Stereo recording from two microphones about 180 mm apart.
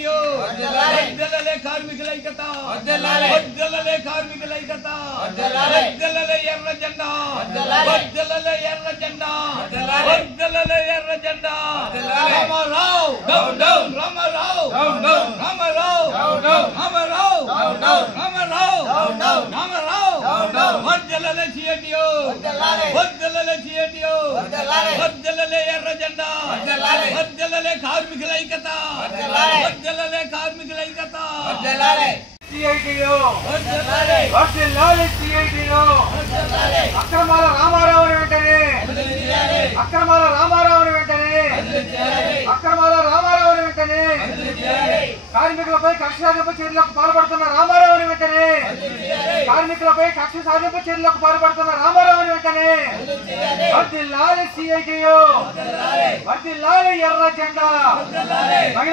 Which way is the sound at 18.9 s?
15° right (ahead or behind).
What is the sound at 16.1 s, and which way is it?
A man's voice, 20° right (ahead or behind).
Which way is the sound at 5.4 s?
25° right (ahead or behind).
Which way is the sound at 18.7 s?
Centre (ahead or behind).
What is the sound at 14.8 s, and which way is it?
A man's voice, 35° right (ahead or behind).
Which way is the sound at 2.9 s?
25° right (ahead or behind).